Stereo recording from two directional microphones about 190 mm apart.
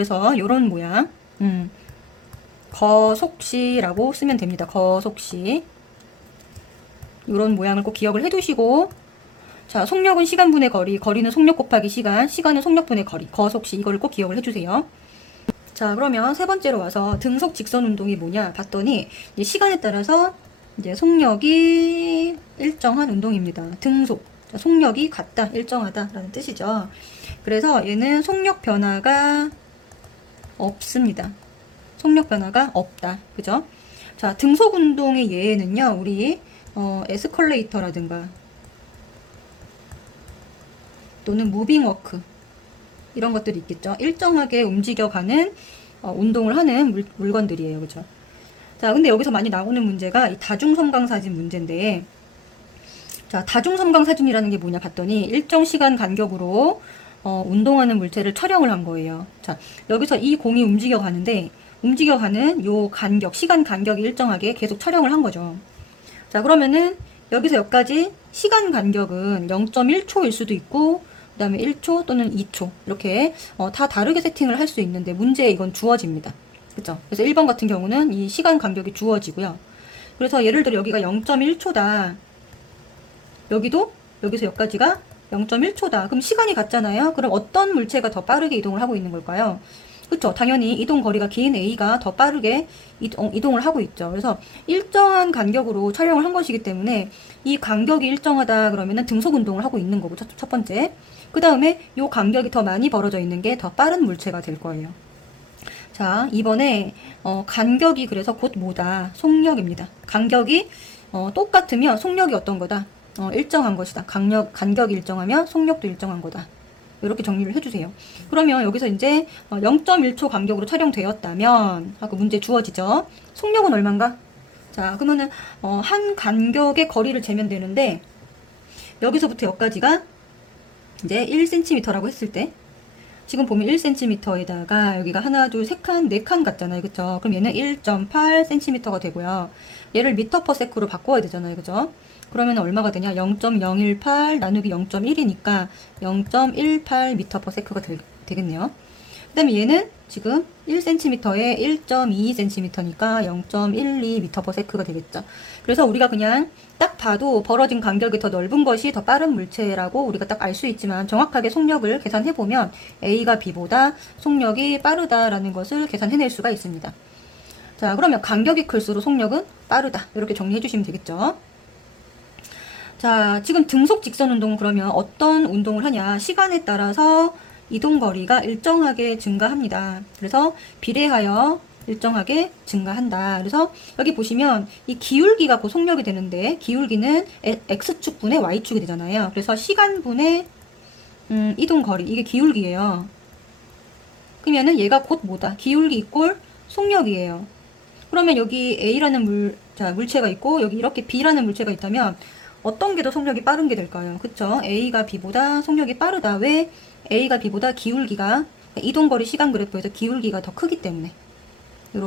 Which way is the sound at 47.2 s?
25° left (ahead or behind).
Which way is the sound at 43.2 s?
45° left (ahead or behind).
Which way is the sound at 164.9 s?
25° left (ahead or behind).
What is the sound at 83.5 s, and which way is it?
Speech, 30° left (ahead or behind).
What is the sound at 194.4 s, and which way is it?
Speech, 25° left (ahead or behind).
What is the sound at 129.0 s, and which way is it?
A woman's voice, 40° left (ahead or behind).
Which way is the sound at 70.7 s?
25° left (ahead or behind).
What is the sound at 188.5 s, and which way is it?
Speech, 25° left (ahead or behind).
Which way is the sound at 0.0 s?
35° left (ahead or behind).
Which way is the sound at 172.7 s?
30° left (ahead or behind).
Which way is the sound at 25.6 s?
25° left (ahead or behind).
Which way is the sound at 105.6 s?
30° left (ahead or behind).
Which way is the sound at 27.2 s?
45° left (ahead or behind).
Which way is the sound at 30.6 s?
45° left (ahead or behind).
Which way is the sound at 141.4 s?
25° left (ahead or behind).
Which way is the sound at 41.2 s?
45° left (ahead or behind).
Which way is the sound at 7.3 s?
40° left (ahead or behind).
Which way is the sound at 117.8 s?
30° left (ahead or behind).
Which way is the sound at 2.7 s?
40° left (ahead or behind).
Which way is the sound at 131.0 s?
40° left (ahead or behind).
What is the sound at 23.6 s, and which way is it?
Speech, 45° left (ahead or behind).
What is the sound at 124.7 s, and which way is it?
A woman's voice, 35° left (ahead or behind).